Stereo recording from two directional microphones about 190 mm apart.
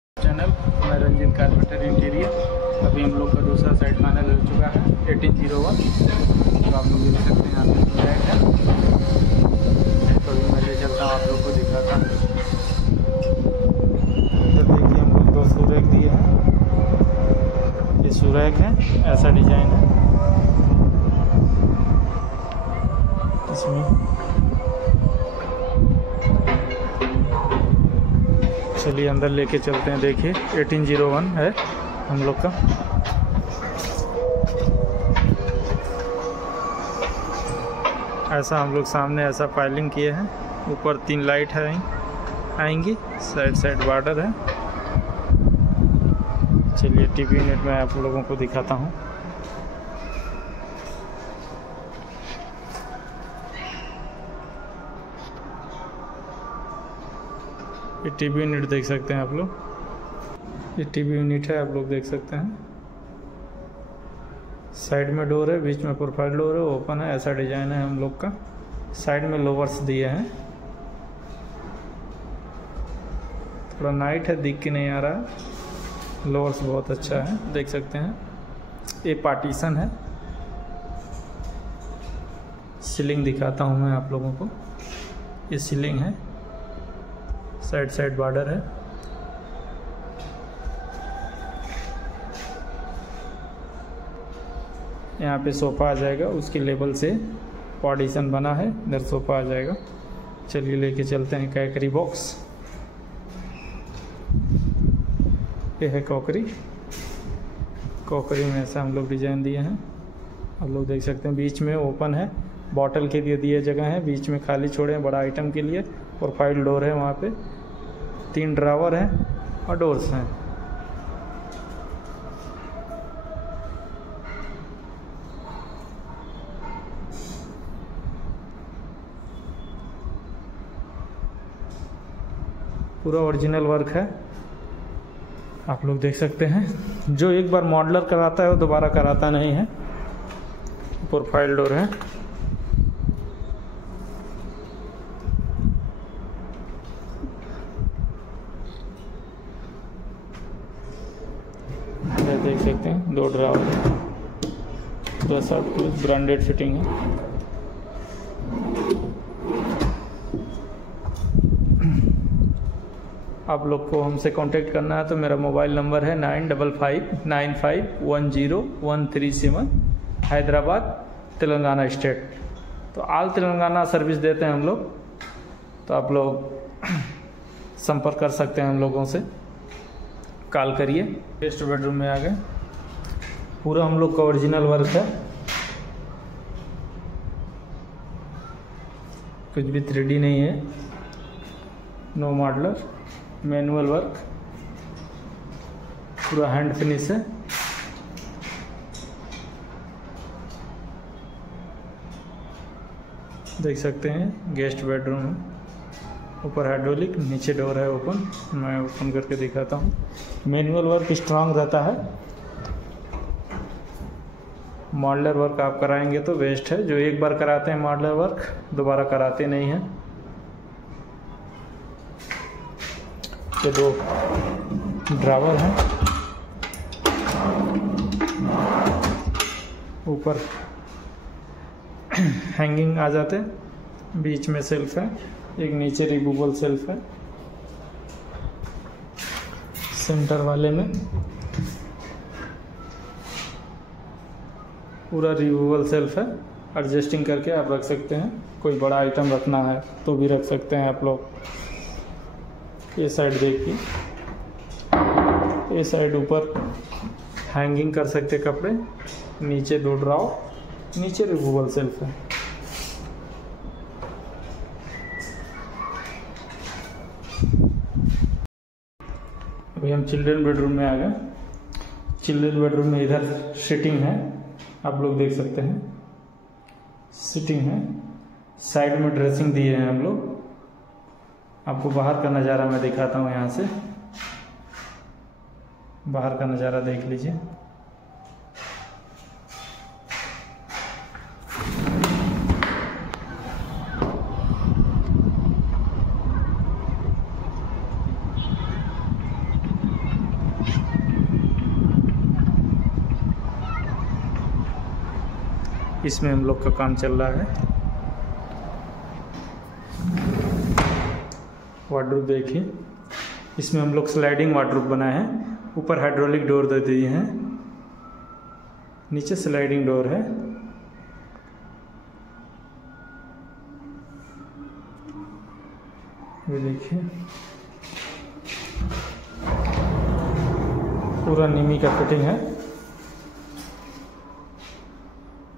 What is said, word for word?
Channel मैं Ranjit carpenter interior. अभी हम लोग का दूसरा साइड फाइनल हो चुका है एटीन जीरो वन, तो आप लोग देख सकते हैं यहाँ पे फ्लैग है। तो अभी मैं ले चलता हूँ, आप लोग को दिखाता हूँ। तो देखिए हम लोग दो सुरैक दिए हैं, ये सुरैक है, ऐसा डिजाइन है इसमें। चलिए अंदर लेके चलते हैं। देखिए एटीन जीरो वन है हम लोग का। ऐसा हम लोग सामने ऐसा फाइलिंग किए हैं, ऊपर तीन लाइट है आएंगी, साइड साइड बॉर्डर है। चलिए टीवी यूनिट में आप लोगों को दिखाता हूँ। ये टीवी यूनिट देख सकते हैं आप लोग, ये टीवी यूनिट है, आप लोग देख सकते हैं। साइड में डोर है, बीच में प्रोफाइल डोर है, ओपन है, ऐसा डिजाइन है हम लोग का। साइड में लोवर्स दिए हैं, थोड़ा नाइट है, दिख के नहीं आ रहा है। लोवर्स बहुत अच्छा है, देख सकते हैं। ये पार्टीशन है, सीलिंग दिखाता हूँ मैं आप लोगों को। ये सीलिंग है, साइड साइड बॉर्डर है। यहाँ पे सोफ़ा आ जाएगा, उसके लेवल से पार्टीशन बना है, इधर सोफ़ा आ जाएगा। चलिए लेके चलते हैं कैकरी बॉक्स। ये है कॉकरी, कॉकरी में ऐसा हम लोग डिजाइन दिए हैं, आप लोग देख सकते हैं। बीच में ओपन है, बॉटल के लिए दिए जगह है, बीच में खाली छोड़े हैं बड़ा आइटम के लिए। प्रोफाइल डोर है, वहाँ पे तीन ड्रावर हैं और डोर्स हैं। पूरा ओरिजिनल वर्क है, आप लोग देख सकते हैं। जो एक बार मॉडलर कराता है वो दोबारा कराता नहीं है। प्रोफाइल डोर है, देख सकते हैं। दो ड्रावर, पूरा सब कुछ ब्रांडेड फिटिंग है। आप लोग को हमसे कांटेक्ट करना है तो मेरा मोबाइल नंबर है nine double five nine five one zero one three seven, Hyderabad Telangana state. तो ऑल तेलंगाना सर्विस देते हैं हम लोग। तो आप लोग संपर्क कर सकते हैं हम लोगों से, कॉल करिए। गेस्ट बेडरूम में आ गए, पूरा हम लोग का ओरिजिनल वर्क है, कुछ भी थ्री डी नहीं है, नो मॉडलर, मैनुअल वर्क, पूरा हैंड फिनिश है। देख सकते हैं गेस्ट बेडरूम है, ऊपर हाइड्रोलिक, नीचे डोर है ओपन। मैं ओपन करके दिखाता हूँ। मैनुअल वर्क स्ट्रांग रहता है, मॉडलर वर्क आप कराएंगे तो बेस्ट है। जो एक बार कराते हैं मॉडलर वर्क दोबारा कराते नहीं हैं। ये दो ड्रावर हैं, ऊपर हैंगिंग आ जाते, बीच में सेल्फ है, एक नीचे रिमूवेबल सेल्फ है। सेंटर वाले में पूरा रिमूवेबल सेल्फ है, एडजस्टिंग करके आप रख सकते हैं। कोई बड़ा आइटम रखना है तो भी रख सकते हैं आप लोग। ये साइड देखिए, ये साइड ऊपर हैंगिंग कर सकते कपड़े, नीचे दो ड्रॉ, नीचे रिमूवेबल सेल्फ है। अभी हम चिल्ड्रन बेडरूम में आ गए। चिल्ड्रन बेडरूम में इधर सिटिंग है, आप लोग देख सकते हैं, सिटिंग है। साइड में ड्रेसिंग दिए हैं हम लोग। आपको बाहर का नज़ारा मैं दिखाता हूँ। यहाँ से बाहर का नज़ारा देख लीजिए। इसमें हम लोग का काम चल रहा है। वार्डरोब देखिए, इसमें हम लोग स्लाइडिंग वार्डरोब बनाए हैं। ऊपर हाइड्रोलिक डोर दे दिए हैं, नीचे स्लाइडिंग डोर है। ये देखिए पूरा निमी का फिटिंग है।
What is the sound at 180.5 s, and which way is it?
A man's voice, centre (ahead or behind).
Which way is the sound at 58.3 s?
5° left (ahead or behind).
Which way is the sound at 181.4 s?
10° left (ahead or behind).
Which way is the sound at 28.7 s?
10° left (ahead or behind).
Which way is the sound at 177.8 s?
5° left (ahead or behind).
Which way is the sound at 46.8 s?
10° left (ahead or behind).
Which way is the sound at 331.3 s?
10° left (ahead or behind).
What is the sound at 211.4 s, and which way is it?
Speech, 20° left (ahead or behind).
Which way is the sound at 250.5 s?
30° left (ahead or behind).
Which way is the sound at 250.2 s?
45° left (ahead or behind).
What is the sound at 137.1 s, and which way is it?
Speech, 20° left (ahead or behind).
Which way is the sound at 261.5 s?
20° left (ahead or behind).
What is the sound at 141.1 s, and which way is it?
A man's voice, 10° left (ahead or behind).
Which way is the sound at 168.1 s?
5° left (ahead or behind).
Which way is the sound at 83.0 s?
Centre (ahead or behind).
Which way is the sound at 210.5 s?
30° left (ahead or behind).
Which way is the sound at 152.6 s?
35° left (ahead or behind).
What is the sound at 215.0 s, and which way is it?
Speech, 10° left (ahead or behind).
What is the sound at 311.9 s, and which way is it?
Speech, 5° left (ahead or behind).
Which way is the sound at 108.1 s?
5° left (ahead or behind).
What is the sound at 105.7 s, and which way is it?
A man's voice, 15° left (ahead or behind).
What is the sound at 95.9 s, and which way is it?
A man's voice, 10° left (ahead or behind).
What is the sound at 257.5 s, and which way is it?
A man's voice, 5° left (ahead or behind).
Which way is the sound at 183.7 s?
15° left (ahead or behind).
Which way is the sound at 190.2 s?
5° left (ahead or behind).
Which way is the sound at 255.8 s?
25° left (ahead or behind).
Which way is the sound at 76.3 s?
10° left (ahead or behind).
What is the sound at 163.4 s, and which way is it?
A man's voice, 5° left (ahead or behind).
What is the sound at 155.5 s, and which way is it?
Speech, 35° left (ahead or behind).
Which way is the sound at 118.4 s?
5° left (ahead or behind).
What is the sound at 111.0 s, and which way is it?
A man's voice, 5° left (ahead or behind).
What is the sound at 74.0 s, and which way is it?
Speech, 5° left (ahead or behind).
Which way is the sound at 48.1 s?
15° left (ahead or behind).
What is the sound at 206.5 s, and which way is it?
A man's voice, centre (ahead or behind).